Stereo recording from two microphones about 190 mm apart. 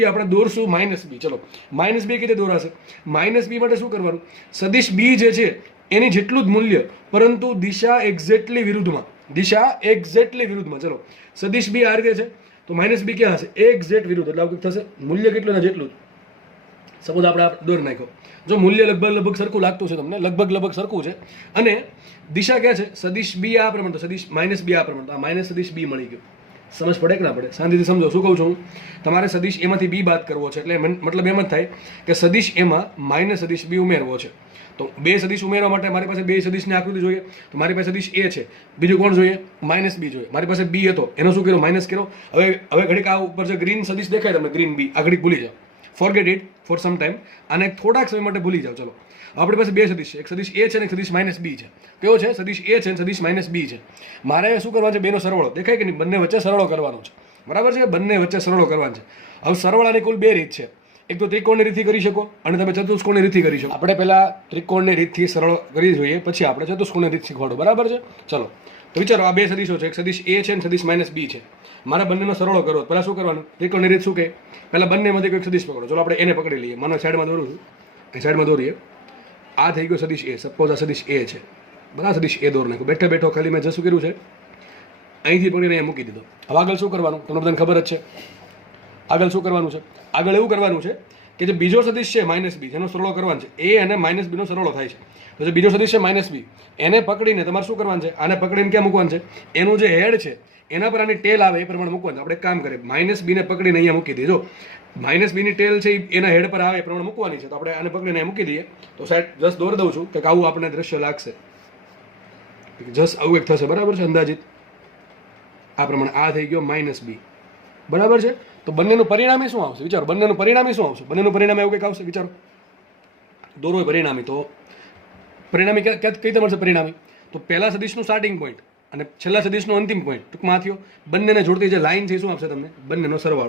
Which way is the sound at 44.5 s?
30° right (ahead or behind).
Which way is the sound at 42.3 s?
35° right (ahead or behind).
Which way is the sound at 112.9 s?
45° right (ahead or behind).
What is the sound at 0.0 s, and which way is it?
Speech, 55° right (ahead or behind).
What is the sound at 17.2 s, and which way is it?
Speech, 55° right (ahead or behind).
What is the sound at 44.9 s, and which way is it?
Speech, 50° right (ahead or behind).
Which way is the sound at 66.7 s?
35° right (ahead or behind).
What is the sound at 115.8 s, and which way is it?
A man's voice, 50° right (ahead or behind).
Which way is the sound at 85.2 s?
55° right (ahead or behind).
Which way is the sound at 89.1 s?
35° right (ahead or behind).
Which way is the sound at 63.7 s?
35° right (ahead or behind).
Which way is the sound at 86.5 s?
35° right (ahead or behind).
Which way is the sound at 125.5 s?
50° right (ahead or behind).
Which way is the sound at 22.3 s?
60° right (ahead or behind).